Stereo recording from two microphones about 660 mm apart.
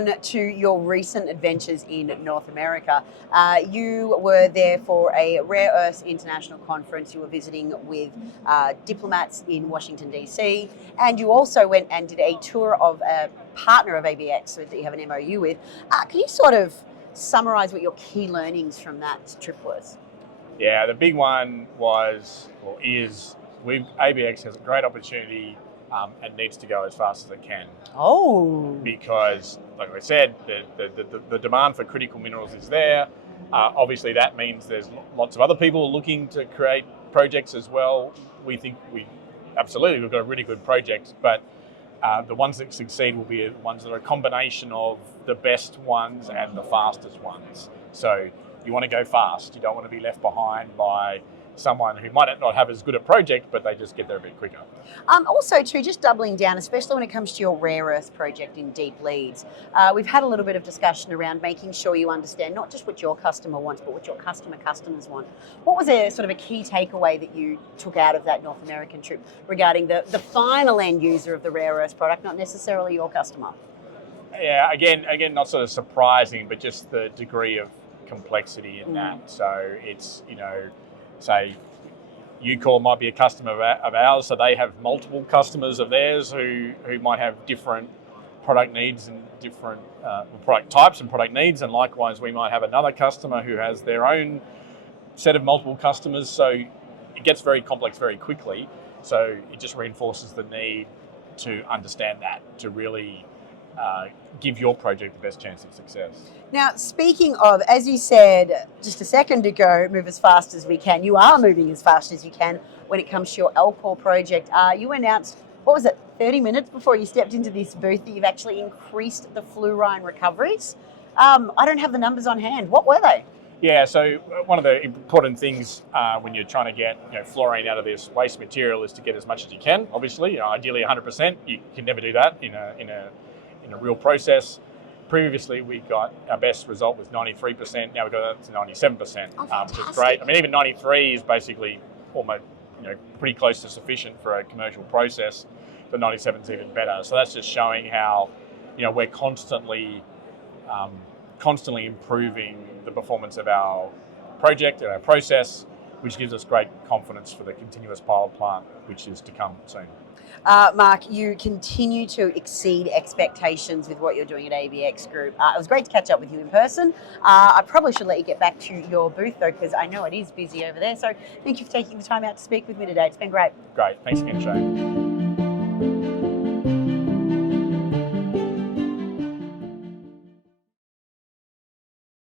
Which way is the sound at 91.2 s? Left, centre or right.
Right.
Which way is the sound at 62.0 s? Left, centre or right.
Left.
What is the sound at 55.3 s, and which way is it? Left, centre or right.
A woman's voice, left.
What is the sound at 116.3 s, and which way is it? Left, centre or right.
A man's voice, left.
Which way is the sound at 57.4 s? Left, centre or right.
Left.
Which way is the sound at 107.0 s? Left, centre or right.
Left.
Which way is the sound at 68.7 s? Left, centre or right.
Left.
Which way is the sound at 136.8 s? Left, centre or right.
Right.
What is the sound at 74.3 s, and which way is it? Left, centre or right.
A man's voice, right.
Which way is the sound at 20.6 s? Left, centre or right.
Right.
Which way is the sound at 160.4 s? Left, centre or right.
Left.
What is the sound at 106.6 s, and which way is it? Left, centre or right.
A woman's voice, left.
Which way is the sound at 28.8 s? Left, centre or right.
Right.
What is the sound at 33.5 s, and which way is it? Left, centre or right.
Speech, right.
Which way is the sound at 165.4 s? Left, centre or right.
Left.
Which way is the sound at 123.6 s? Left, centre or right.
Right.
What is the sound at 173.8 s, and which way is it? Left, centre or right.
Speech, right.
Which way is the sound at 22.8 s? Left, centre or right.
Right.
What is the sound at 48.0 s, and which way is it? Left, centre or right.
Speech, right.